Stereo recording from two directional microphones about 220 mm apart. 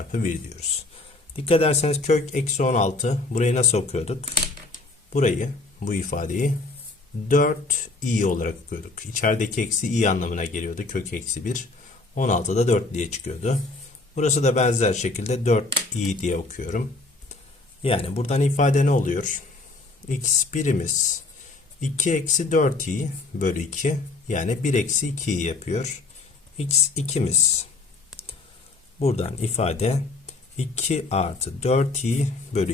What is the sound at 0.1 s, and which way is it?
Speech, 35° left (ahead or behind).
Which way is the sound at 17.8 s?
25° left (ahead or behind).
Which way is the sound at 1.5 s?
25° left (ahead or behind).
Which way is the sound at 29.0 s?
30° left (ahead or behind).